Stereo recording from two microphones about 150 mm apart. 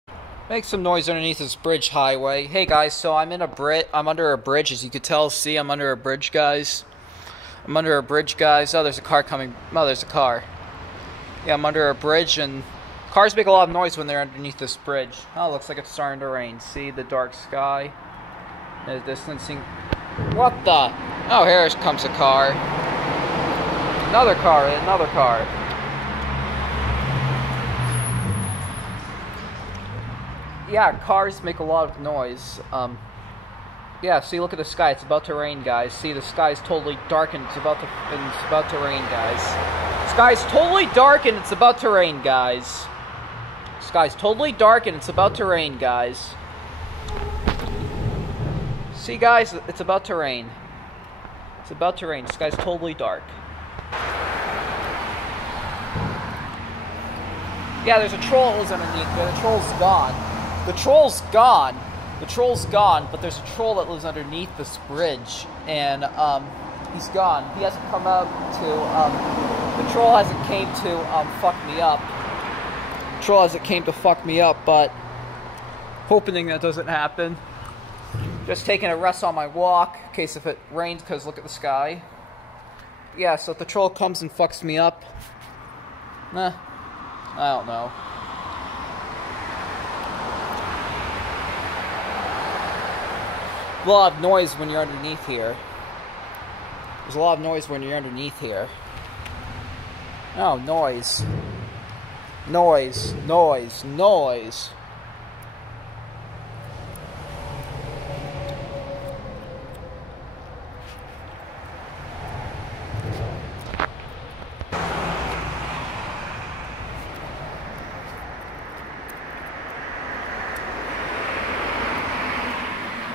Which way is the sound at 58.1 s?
10° left (ahead or behind).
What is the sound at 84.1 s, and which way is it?
Speech, 80° left.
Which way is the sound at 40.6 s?
5° right (ahead or behind).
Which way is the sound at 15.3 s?
20° right (ahead or behind).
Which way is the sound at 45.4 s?
20° right (ahead or behind).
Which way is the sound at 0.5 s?
40° left (ahead or behind).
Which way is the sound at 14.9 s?
5° right (ahead or behind).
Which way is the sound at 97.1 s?
55° left (ahead or behind).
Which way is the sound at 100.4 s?
25° left (ahead or behind).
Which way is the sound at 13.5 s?
15° left (ahead or behind).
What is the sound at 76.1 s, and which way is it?
Speech, 75° left (ahead or behind).